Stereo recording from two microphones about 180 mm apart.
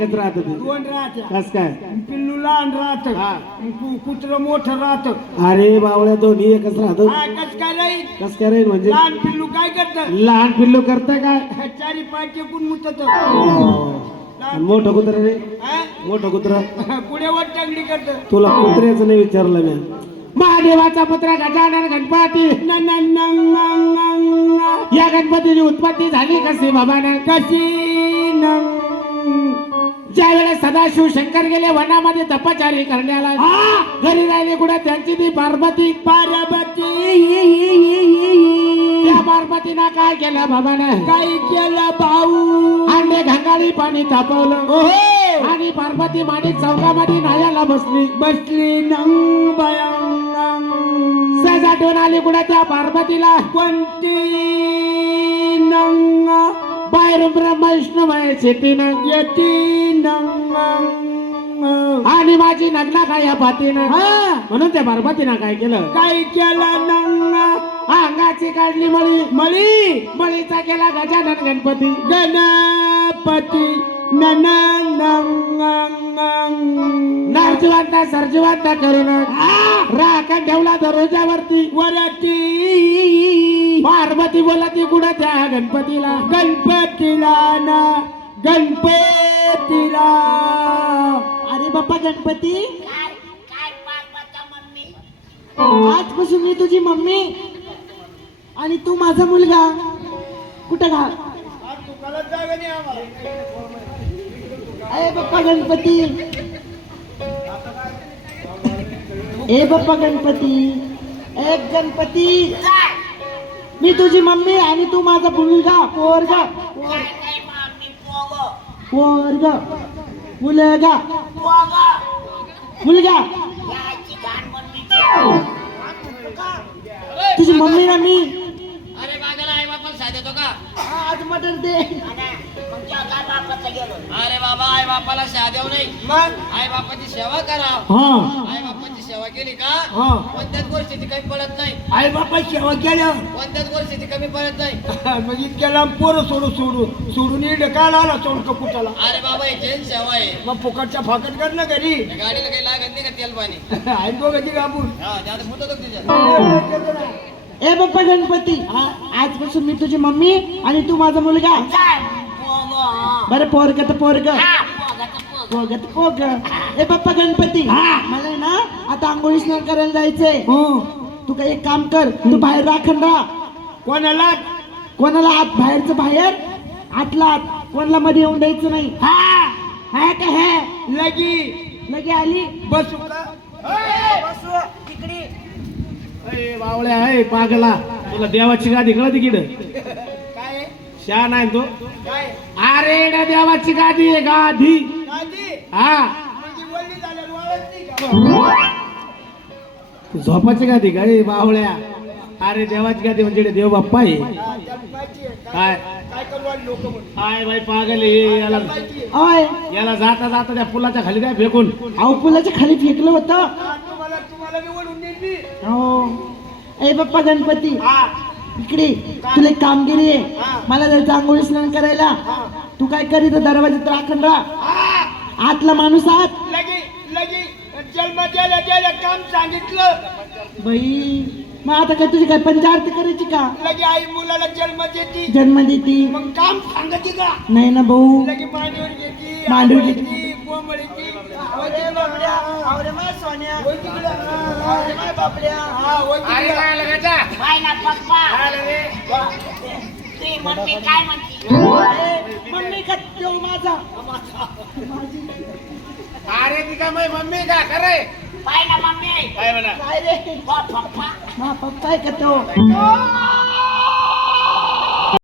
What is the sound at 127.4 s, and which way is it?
Speech, 25° left (ahead or behind).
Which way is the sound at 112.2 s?
25° left (ahead or behind).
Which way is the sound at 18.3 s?
25° left (ahead or behind).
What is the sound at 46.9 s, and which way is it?
Speech, 20° left (ahead or behind).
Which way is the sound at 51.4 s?
20° left (ahead or behind).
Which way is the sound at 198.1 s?
25° left (ahead or behind).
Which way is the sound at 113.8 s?
25° left (ahead or behind).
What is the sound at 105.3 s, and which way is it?
A man's voice, 25° left (ahead or behind).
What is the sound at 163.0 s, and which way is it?
A man's voice, 25° left (ahead or behind).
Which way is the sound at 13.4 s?
30° left (ahead or behind).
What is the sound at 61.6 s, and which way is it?
Speech, 20° left (ahead or behind).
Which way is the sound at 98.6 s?
25° left (ahead or behind).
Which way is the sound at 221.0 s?
25° left (ahead or behind).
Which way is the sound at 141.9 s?
25° left (ahead or behind).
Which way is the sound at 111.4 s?
30° left (ahead or behind).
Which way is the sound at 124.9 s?
25° left (ahead or behind).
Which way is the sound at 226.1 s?
25° left (ahead or behind).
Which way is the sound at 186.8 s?
20° left (ahead or behind).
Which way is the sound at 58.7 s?
20° left (ahead or behind).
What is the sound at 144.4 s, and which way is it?
Speech, 25° left (ahead or behind).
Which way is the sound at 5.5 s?
25° left (ahead or behind).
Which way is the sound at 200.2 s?
25° left (ahead or behind).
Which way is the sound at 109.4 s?
25° left (ahead or behind).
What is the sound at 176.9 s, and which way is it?
A man's voice, 25° left (ahead or behind).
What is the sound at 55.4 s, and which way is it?
Music, 25° left (ahead or behind).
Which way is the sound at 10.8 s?
30° left (ahead or behind).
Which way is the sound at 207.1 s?
25° left (ahead or behind).